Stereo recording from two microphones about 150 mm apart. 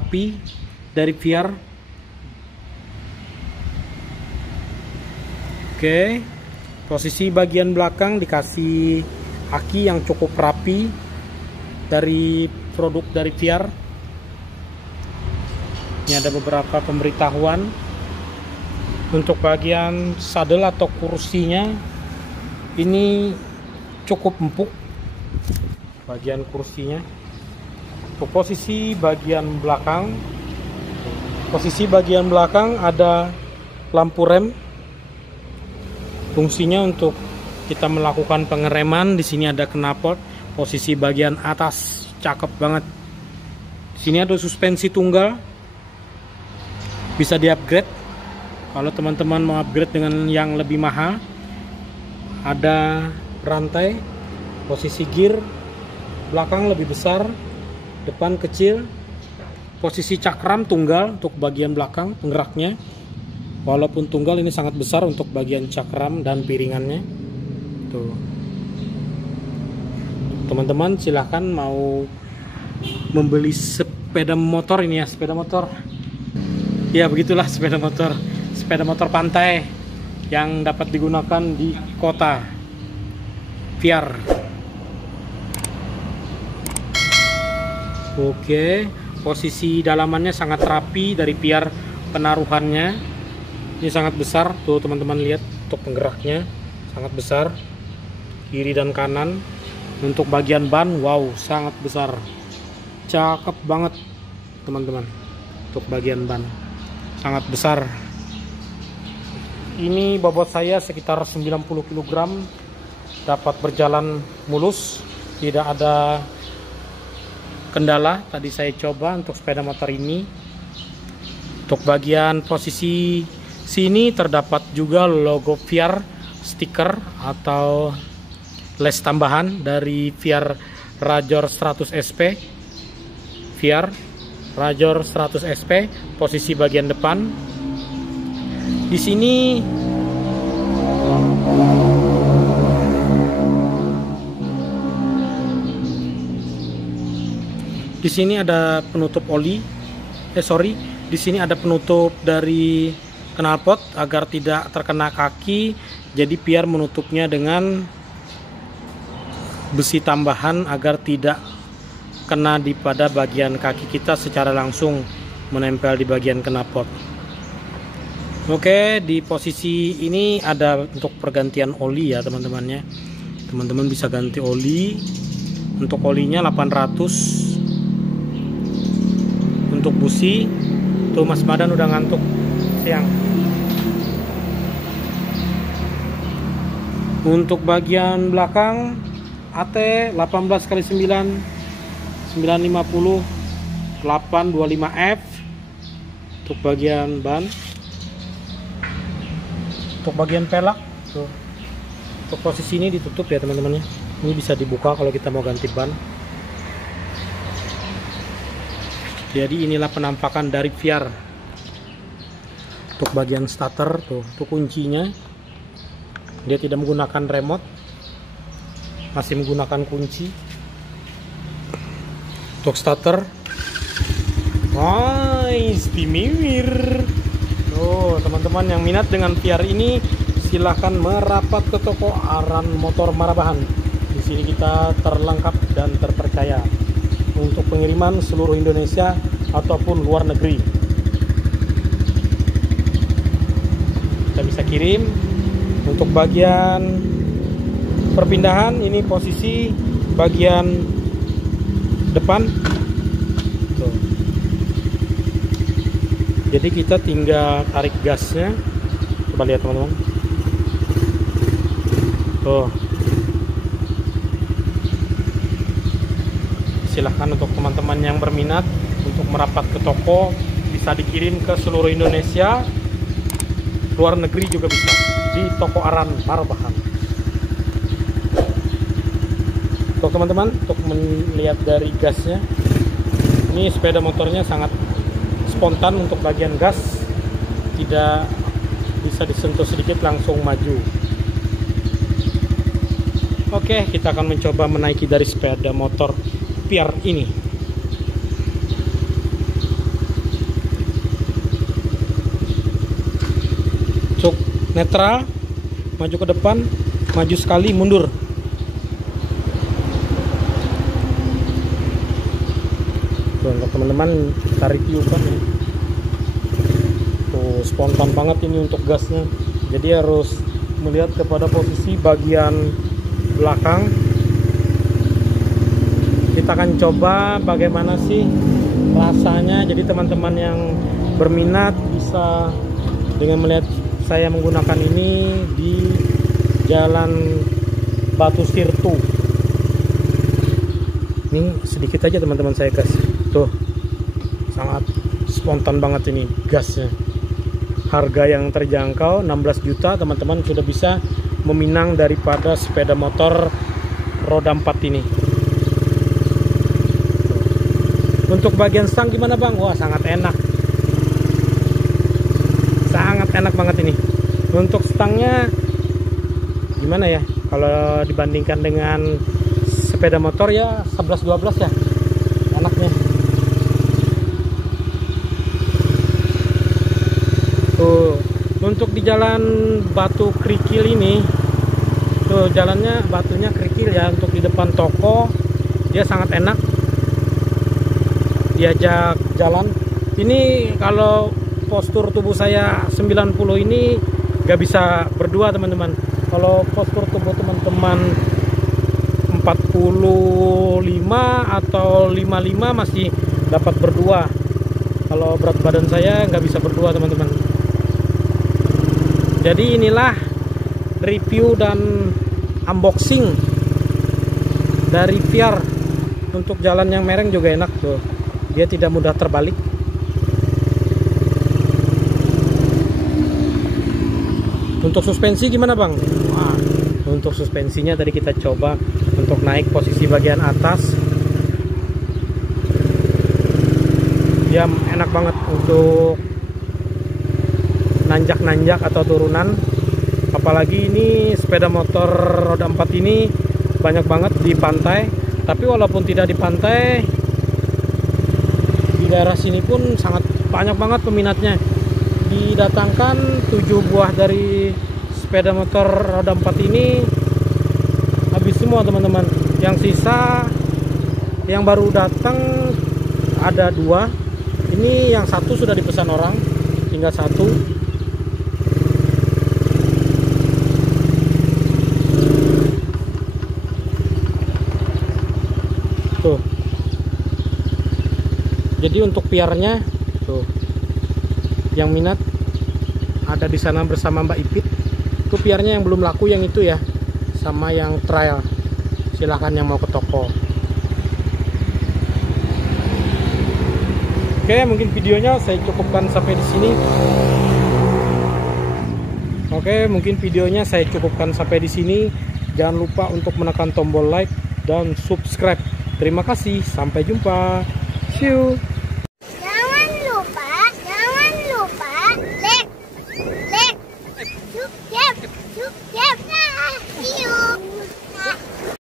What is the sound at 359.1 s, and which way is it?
Speech, 30° right (ahead or behind).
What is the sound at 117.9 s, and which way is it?
Speech, 10° left (ahead or behind).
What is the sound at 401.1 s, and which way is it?
Speech, 10° right (ahead or behind).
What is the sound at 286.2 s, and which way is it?
Speech, 20° right (ahead or behind).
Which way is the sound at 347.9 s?
20° right (ahead or behind).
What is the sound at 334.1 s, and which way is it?
Speech, 15° right (ahead or behind).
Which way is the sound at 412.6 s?
20° right (ahead or behind).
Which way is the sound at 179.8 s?
Centre (ahead or behind).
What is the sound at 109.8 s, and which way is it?
Speech, 10° left (ahead or behind).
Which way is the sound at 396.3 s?
20° left (ahead or behind).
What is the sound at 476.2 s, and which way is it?
Speech, 35° right (ahead or behind).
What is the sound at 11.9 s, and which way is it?
Speech, 20° left (ahead or behind).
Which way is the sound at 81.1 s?
15° right (ahead or behind).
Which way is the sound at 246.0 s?
20° left (ahead or behind).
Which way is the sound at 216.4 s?
40° right (ahead or behind).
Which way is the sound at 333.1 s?
35° right (ahead or behind).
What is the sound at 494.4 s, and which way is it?
Speech, 10° left (ahead or behind).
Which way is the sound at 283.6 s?
35° right (ahead or behind).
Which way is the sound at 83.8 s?
Centre (ahead or behind).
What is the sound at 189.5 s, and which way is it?
Speech, 10° left (ahead or behind).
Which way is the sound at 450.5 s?
15° right (ahead or behind).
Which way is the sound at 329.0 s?
35° right (ahead or behind).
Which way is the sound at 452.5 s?
30° right (ahead or behind).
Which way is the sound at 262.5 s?
10° right (ahead or behind).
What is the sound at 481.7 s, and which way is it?
Speech, 25° right (ahead or behind).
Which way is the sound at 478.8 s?
35° right (ahead or behind).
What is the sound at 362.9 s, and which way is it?
Vehicle, 15° right (ahead or behind).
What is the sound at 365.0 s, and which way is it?
Speech, 10° left (ahead or behind).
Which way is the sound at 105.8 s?
15° right (ahead or behind).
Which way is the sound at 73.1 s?
5° left (ahead or behind).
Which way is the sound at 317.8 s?
35° right (ahead or behind).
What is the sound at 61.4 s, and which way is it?
A man's voice, 30° left (ahead or behind).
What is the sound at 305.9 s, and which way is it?
Speech, 10° right (ahead or behind).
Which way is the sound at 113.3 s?
5° left (ahead or behind).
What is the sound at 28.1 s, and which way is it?
Speech, 10° left (ahead or behind).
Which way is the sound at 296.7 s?
60° left (ahead or behind).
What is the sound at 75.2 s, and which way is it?
Speech, 20° left (ahead or behind).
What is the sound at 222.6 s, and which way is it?
Speech, centre (ahead or behind).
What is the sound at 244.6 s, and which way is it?
Speech, 5° left (ahead or behind).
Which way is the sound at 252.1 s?
5° left (ahead or behind).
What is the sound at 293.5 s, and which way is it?
Speech, 5° left (ahead or behind).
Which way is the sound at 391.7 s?
20° right (ahead or behind).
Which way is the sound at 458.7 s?
5° left (ahead or behind).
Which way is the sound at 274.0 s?
10° right (ahead or behind).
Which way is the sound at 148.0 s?
Centre (ahead or behind).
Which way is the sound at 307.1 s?
10° right (ahead or behind).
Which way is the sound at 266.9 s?
5° right (ahead or behind).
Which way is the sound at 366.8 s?
25° right (ahead or behind).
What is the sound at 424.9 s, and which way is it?
Speech, 35° right (ahead or behind).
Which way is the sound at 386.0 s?
10° right (ahead or behind).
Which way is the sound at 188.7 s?
20° left (ahead or behind).